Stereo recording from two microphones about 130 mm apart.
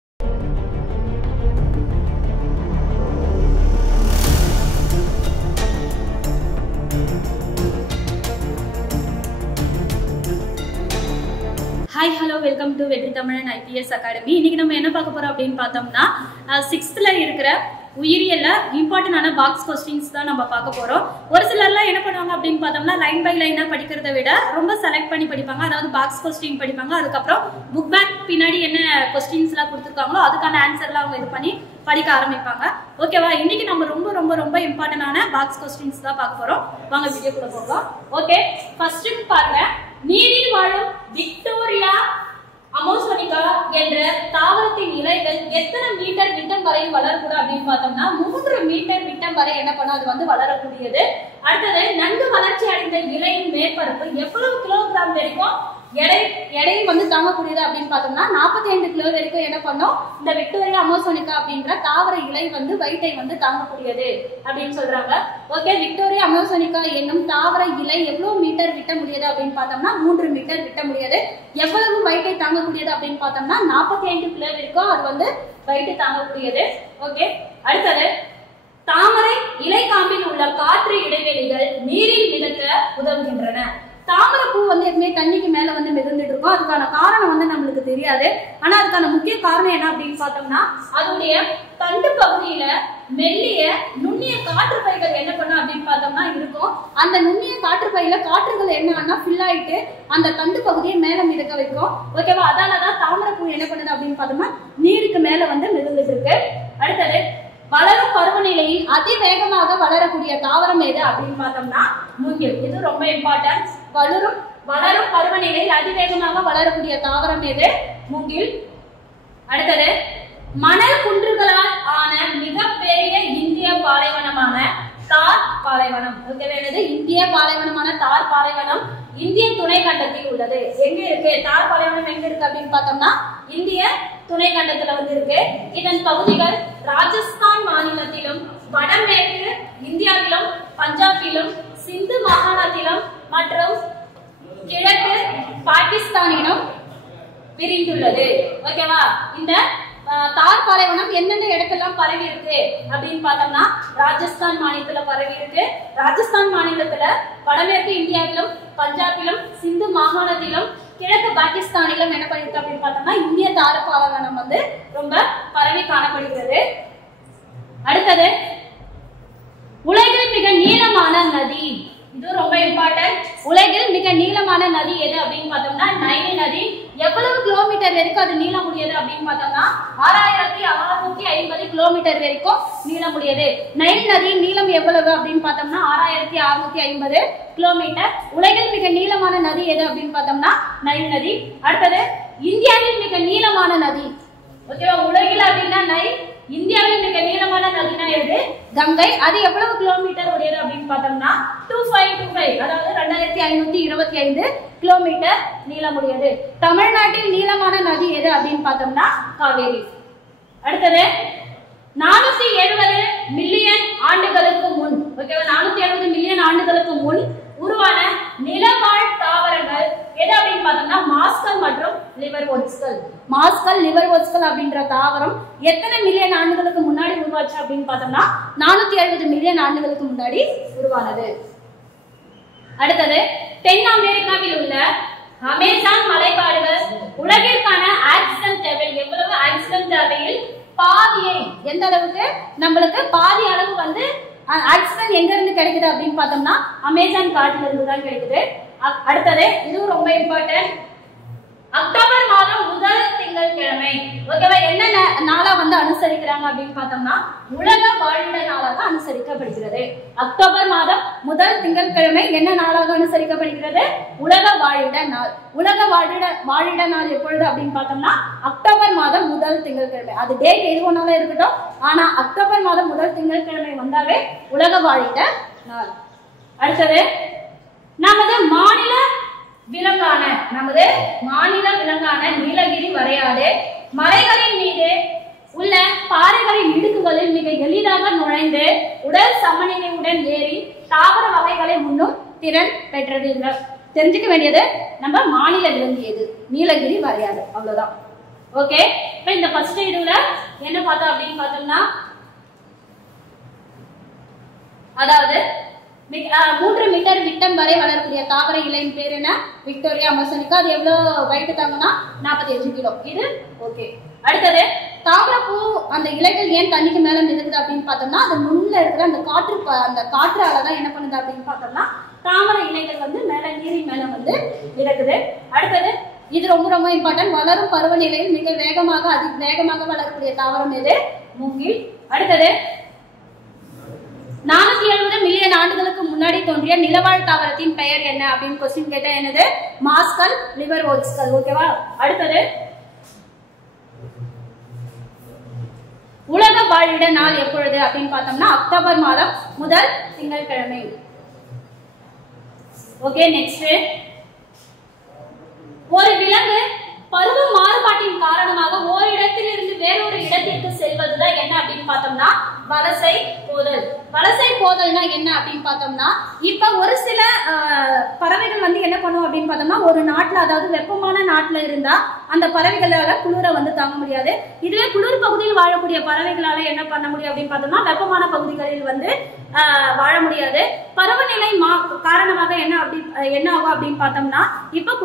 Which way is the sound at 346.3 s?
Centre (ahead or behind).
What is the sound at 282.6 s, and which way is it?
A woman's voice, 5° left (ahead or behind).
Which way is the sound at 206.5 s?
15° right (ahead or behind).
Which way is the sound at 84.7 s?
30° right (ahead or behind).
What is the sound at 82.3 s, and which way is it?
A woman's voice, 20° right (ahead or behind).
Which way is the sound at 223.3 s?
15° right (ahead or behind).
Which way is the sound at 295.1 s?
Centre (ahead or behind).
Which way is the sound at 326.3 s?
30° right (ahead or behind).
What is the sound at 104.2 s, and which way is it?
A woman's voice, 20° right (ahead or behind).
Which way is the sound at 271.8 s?
15° right (ahead or behind).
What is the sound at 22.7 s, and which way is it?
A woman's voice, centre (ahead or behind).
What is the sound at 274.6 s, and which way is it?
A woman's voice, 5° right (ahead or behind).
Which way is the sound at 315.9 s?
30° right (ahead or behind).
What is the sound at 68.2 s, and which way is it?
A woman's voice, 25° right (ahead or behind).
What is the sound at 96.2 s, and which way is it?
A woman's voice, 30° right (ahead or behind).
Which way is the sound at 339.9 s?
20° right (ahead or behind).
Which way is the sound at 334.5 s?
Centre (ahead or behind).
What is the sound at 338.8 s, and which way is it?
A woman's voice, 20° right (ahead or behind).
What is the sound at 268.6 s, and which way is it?
Speech, 15° right (ahead or behind).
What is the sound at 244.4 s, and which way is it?
A woman's voice, 15° right (ahead or behind).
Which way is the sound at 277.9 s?
5° right (ahead or behind).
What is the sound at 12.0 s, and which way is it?
A woman's voice, 5° right (ahead or behind).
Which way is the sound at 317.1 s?
30° right (ahead or behind).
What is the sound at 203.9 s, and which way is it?
A woman's voice, 5° right (ahead or behind).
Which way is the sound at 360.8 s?
25° right (ahead or behind).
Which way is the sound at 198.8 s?
Centre (ahead or behind).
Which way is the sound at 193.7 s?
10° right (ahead or behind).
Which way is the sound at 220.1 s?
5° left (ahead or behind).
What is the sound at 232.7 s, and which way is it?
A woman's voice, centre (ahead or behind).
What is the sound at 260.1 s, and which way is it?
Speech, 10° right (ahead or behind).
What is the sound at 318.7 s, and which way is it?
A woman's voice, 30° right (ahead or behind).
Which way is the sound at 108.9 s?
30° right (ahead or behind).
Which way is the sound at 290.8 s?
5° left (ahead or behind).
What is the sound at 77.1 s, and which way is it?
A woman's voice, 20° right (ahead or behind).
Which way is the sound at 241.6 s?
Centre (ahead or behind).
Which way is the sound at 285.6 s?
Centre (ahead or behind).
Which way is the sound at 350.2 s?
Centre (ahead or behind).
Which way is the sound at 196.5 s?
5° left (ahead or behind).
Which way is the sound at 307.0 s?
30° right (ahead or behind).